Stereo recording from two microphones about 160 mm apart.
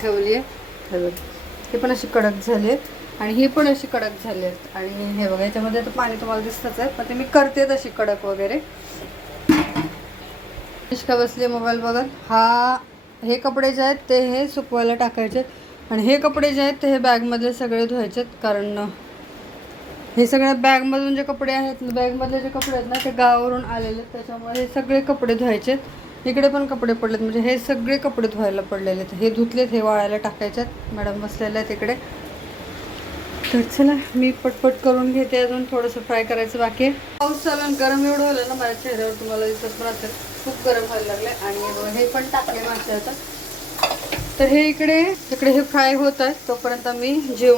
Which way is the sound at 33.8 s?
15° right (ahead or behind).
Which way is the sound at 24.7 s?
Centre (ahead or behind).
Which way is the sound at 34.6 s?
30° right (ahead or behind).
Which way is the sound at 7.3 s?
10° right (ahead or behind).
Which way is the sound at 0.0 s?
20° right (ahead or behind).